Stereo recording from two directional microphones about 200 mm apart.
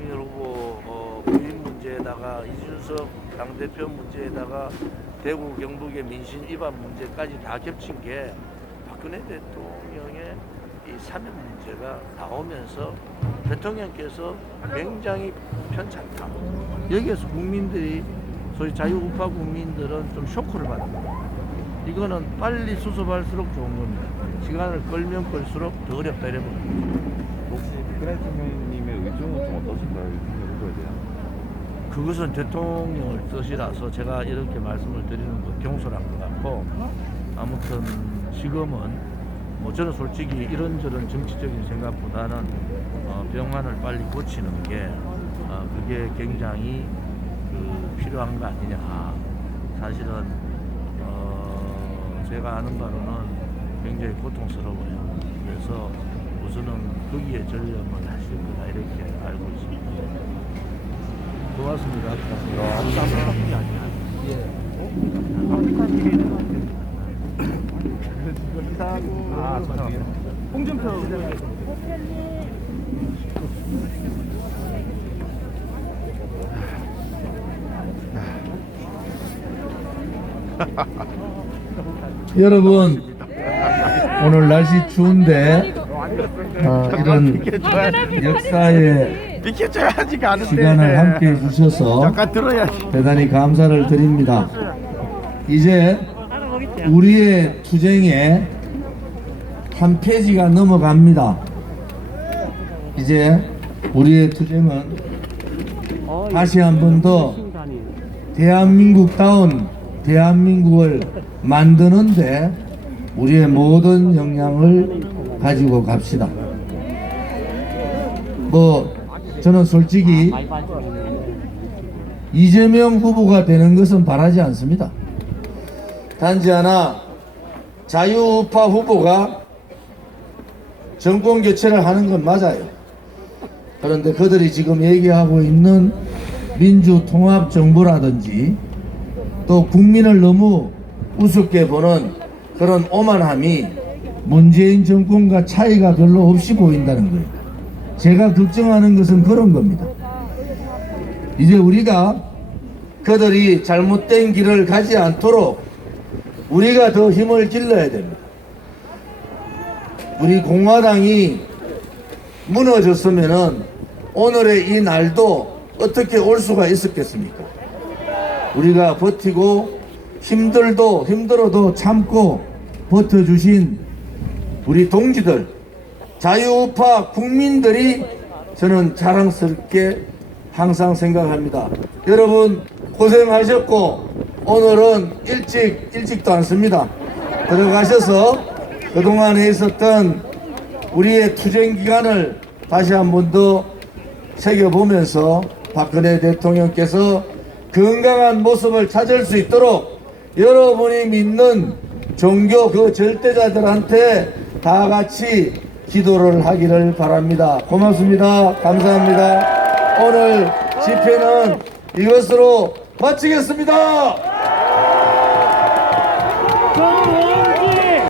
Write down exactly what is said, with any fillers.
후보 어, 부인 문제에다가 이준석 당대표 문제에다가 대구 경북의 민심 위반 문제까지 다 겹친 게 박근혜 대통령의 이 사면 문제가 나오면서 대통령께서 굉장히 편찮다. 여기에서 국민들이 소위 자유우파 국민들은 좀 쇼크를 받습니다. 이거는 빨리 수습할수록 좋은 겁니다. 시간을 끌면 끌수록 더 어렵다 이래 봅니다. 혹시 박근혜 대통령님의 의중은 좀 어떠신가요? 후보에 대한? 그것은 대통령을 뜻이라서 제가 이렇게 말씀을 드리는 거 경솔한 것 같고, 아무튼 지금은 뭐 저는 솔직히 이런저런 정치적인 생각보다는 어, 병환을 빨리 고치는 게 어, 그게 굉장히 그 필요한 거 아니냐. 사실은 어, 제가 아는 바로는 굉장히 고통스러워요. 그래서 우선은 거기에 전념을 하실 거다 이렇게 알고 있습니다. 고맙습니다. 감사합니다. 게 아니야. 예. 아, 홍준표 여러분, 오늘 날씨 추운데 어, 이런 역사의 시간을 함께 해주셔서 대단히 감사를 드립니다. 이제 우리의 투쟁에 한 페이지가 넘어갑니다. 이제 우리의 투쟁은 다시 한 번 더 대한민국다운 대한민국을 만드는데 우리의 모든 역량을 가지고 갑시다. 뭐 저는 솔직히 이재명 후보가 되는 것은 바라지 않습니다. 단지 하나, 자유우파 후보가 정권 교체를 하는 건 맞아요. 그런데 그들이 지금 얘기하고 있는 민주통합정부라든지 또 국민을 너무 우습게 보는 그런 오만함이 문재인 정권과 차이가 별로 없이 보인다는 거예요. 제가 걱정하는 것은 그런 겁니다. 이제 우리가 그들이 잘못된 길을 가지 않도록 우리가 더 힘을 길러야 됩니다. 우리 공화당이 무너졌으면은 오늘의 이 날도 어떻게 올 수가 있었겠습니까? 우리가 버티고 힘들도 힘들어도 참고 버텨주신 우리 동지들, 자유우파 국민들이 저는 자랑스럽게 항상 생각합니다. 여러분 고생하셨고 오늘은 일찍 일찍도 않습니다. 들어가셔서 그동안에 있었던 우리의 투쟁 기간을 다시 한 번 더 새겨보면서 박근혜 대통령께서 건강한 모습을 찾을 수 있도록 여러분이 믿는 종교 그 절대자들한테 다 같이 기도를 하기를 바랍니다. 고맙습니다. 감사합니다. 오늘 집회는 이것으로 마치겠습니다.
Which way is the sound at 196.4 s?
15° right (ahead or behind).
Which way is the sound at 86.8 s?
Centre (ahead or behind).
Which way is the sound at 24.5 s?
Centre (ahead or behind).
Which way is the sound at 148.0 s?
15° right (ahead or behind).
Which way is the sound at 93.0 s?
5° right (ahead or behind).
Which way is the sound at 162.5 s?
15° right (ahead or behind).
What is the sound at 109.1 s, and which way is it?
A man's voice, 15° right (ahead or behind).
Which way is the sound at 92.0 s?
10° left (ahead or behind).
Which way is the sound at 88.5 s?
5° left (ahead or behind).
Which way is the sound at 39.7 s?
5° left (ahead or behind).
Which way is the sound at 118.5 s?
15° right (ahead or behind).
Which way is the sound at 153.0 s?
15° right (ahead or behind).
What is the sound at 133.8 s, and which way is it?
A man's voice, 20° right (ahead or behind).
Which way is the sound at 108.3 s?
15° right (ahead or behind).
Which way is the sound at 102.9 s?
25° right (ahead or behind).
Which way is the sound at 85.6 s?
25° left (ahead or behind).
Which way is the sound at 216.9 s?
30° right (ahead or behind).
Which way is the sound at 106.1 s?
20° right (ahead or behind).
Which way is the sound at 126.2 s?
15° right (ahead or behind).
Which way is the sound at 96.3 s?
45° right (ahead or behind).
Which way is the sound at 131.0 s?
20° right (ahead or behind).